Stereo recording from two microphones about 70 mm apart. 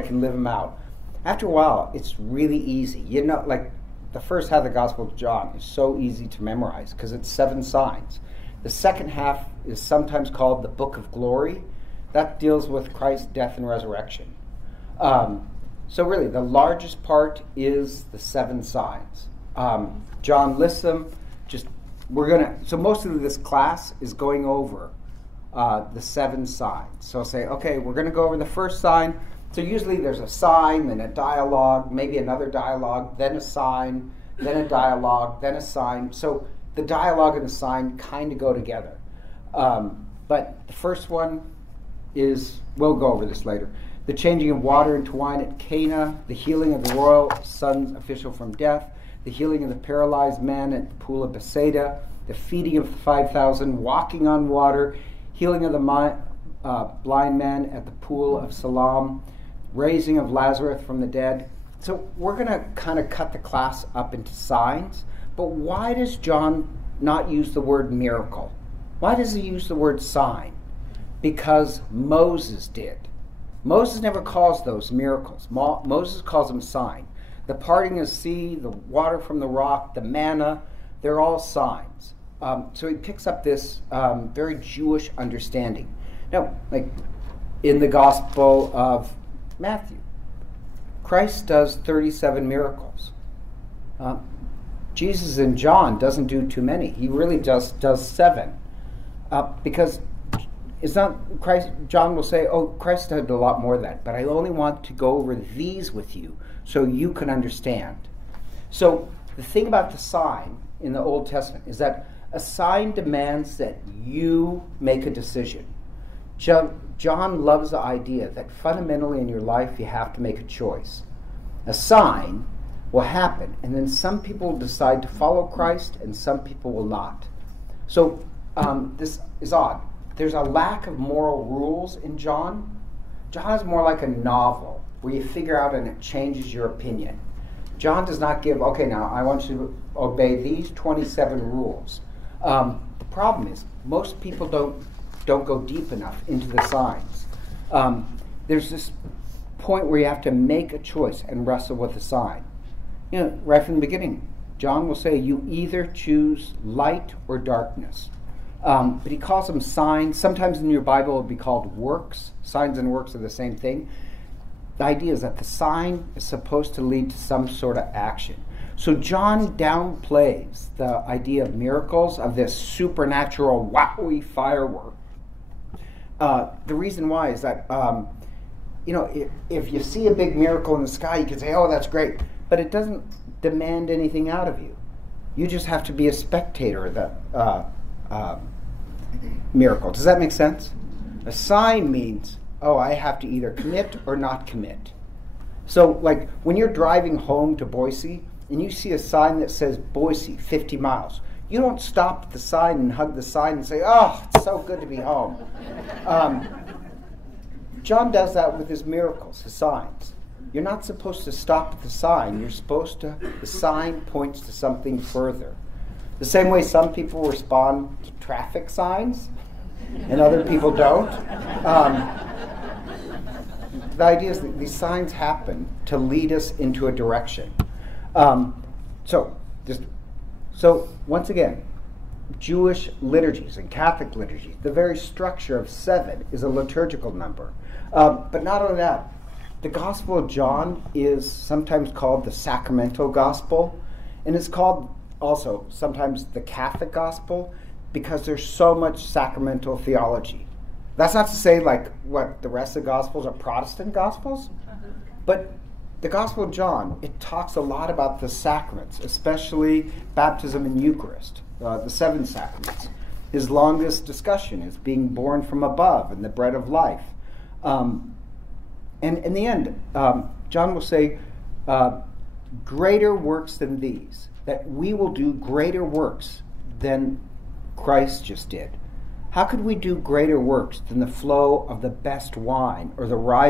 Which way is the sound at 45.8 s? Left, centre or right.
Left.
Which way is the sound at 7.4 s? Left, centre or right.
Centre.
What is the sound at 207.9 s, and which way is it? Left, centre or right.
Speech, left.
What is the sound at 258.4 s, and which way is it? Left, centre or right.
Speech, left.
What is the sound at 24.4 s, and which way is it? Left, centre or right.
Speech, centre.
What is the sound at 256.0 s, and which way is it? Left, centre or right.
Speech, left.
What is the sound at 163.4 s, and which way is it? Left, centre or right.
Speech, left.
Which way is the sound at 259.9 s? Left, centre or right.
Left.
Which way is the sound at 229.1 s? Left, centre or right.
Left.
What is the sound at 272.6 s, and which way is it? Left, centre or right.
Speech, left.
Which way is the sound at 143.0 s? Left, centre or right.
Left.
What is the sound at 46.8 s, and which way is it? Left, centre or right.
Speech, left.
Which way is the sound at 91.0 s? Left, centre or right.
Left.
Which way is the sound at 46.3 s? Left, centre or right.
Left.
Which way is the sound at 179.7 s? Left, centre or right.
Centre.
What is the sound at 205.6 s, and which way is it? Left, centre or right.
Speech, centre.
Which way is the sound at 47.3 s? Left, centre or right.
Left.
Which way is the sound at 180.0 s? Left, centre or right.
Left.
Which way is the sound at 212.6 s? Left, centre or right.
Left.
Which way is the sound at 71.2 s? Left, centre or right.
Left.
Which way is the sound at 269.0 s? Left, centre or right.
Left.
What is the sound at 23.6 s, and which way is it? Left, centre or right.
Speech, left.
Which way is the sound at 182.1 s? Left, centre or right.
Left.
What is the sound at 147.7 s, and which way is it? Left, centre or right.
Speech, left.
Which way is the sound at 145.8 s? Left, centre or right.
Left.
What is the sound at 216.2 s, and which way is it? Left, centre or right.
Speech, left.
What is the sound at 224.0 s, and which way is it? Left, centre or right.
Speech, left.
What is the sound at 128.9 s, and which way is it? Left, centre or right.
Speech, left.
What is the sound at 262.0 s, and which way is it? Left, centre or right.
Speech, left.